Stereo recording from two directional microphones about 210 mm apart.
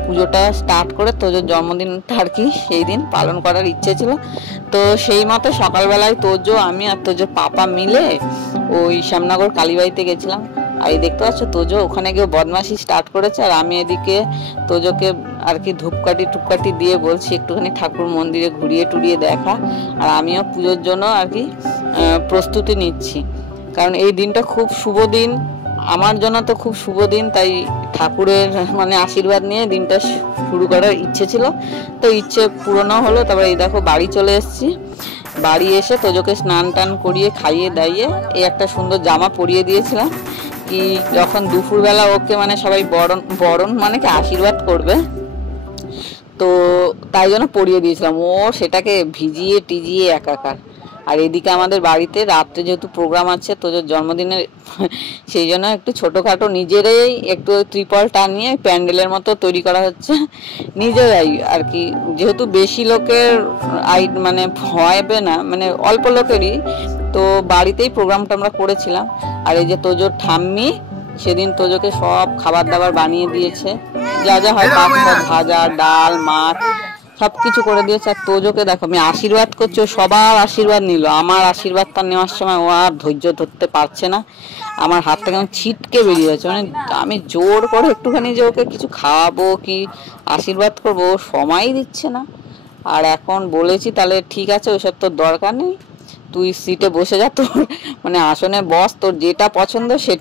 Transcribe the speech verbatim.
পুজোটা স্টার্ট করে তোজোর জন্মদিনটা আর কি সেই দিন পালন করার ইচ্ছে ছিল। তো সেই মতো সকালবেলায় তোজো আমি আর তোজোর পাপা মিলে ওই শ্যামনগর কালীবাড়িতে গেছিলাম। আর এই দেখতে পাচ্ছ তোজো ওখানে গিয়ে বদমাশি স্টার্ট করেছে, আর আমি এদিকে তোজোকে আর কি ধূপকাঠি টুপকাঠি দিয়ে বলছি একটুখানি ঠাকুর মন্দিরে ঘুরিয়ে টুরিয়ে দেখা, আর আমিও পুজোর জন্য আর কি প্রস্তুতি নিচ্ছি। কারণ এই দিনটা খুব শুভ দিন, আমার জন্য তো খুব শুভ দিন, তাই ঠাকুরের মানে আশীর্বাদ নিয়ে দিনটা শুরু করার ইচ্ছে ছিল। তো ইচ্ছে পূরণও হলো। তারপরে এই দেখো বাড়ি চলে এসেছি। বাড়ি এসে তোজোকে স্নান টান করিয়ে খাইয়ে দাইয়ে এই একটা সুন্দর জামা পরিয়ে দিয়েছিলাম, কি যখন দুপুরবেলা ওকে মানে সবাই বরণ বরণ মানে কি আশীর্বাদ করবে, তো তাই জন্য পরিয়ে দিয়েছিলাম। ও সেটাকে ভিজিয়ে টিজিয়ে একাকার। আর এদিকে আমাদের বাড়িতে রাত্রে যেহেতু প্রোগ্রাম আছে তোজোর জন্মদিনের, সেই জন্য একটু ছোটোখাটো নিজেরাই একটু ত্রিপল টানিয়ে প্যান্ডেলের মতো তৈরি করা হচ্ছে নিজেরাই আর কি। যেহেতু বেশি লোকের আই মানে হবে না, মানে অল্প লোকেরই, তো বাড়িতেই প্রোগ্রামটা আমরা করেছিলাম। আর এই যে তোজোর ঠাম্মি সেদিন তোজোকে সব খাবার দাবার বানিয়ে দিয়েছে, যা যা হয় পাঁপড় ভাজা ডাল মাছ সব কিছু করে দিয়েছে। আর তোজোকে দেখো আমি আশীর্বাদ করছি, ও সবার আশীর্বাদ নিল, আমার আশীর্বাদটা নেওয়ার সময় ও আর ধৈর্য ধরতে পারছে না, আমার হাত থেকে আমার ছিটকে বেরিয়ে যাচ্ছে। মানে আমি জোর করে একটুখানি যে ওকে কিছু খাওয়াবো কি আশীর্বাদ করবো, ও সময়ই দিচ্ছে না। আর এখন বলেছি তাহলে ঠিক আছে ওইসব তোর দরকার নেই, তুই সিটে বসে যা, তোর মানে আসনে বস, তোর যেটা পছন্দ সেটা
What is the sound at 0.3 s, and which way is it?
Speech, 30° left (ahead or behind).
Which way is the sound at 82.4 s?
25° left (ahead or behind).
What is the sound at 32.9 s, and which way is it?
Speech, 25° left (ahead or behind).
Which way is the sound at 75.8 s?
Centre (ahead or behind).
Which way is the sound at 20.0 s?
25° left (ahead or behind).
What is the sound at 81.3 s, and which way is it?
Speech, 5° left (ahead or behind).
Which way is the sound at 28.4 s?
30° left (ahead or behind).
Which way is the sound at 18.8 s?
25° left (ahead or behind).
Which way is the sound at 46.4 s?
25° left (ahead or behind).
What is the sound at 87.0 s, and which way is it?
Speech, 30° left (ahead or behind).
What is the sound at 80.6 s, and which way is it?
Speech, 30° left (ahead or behind).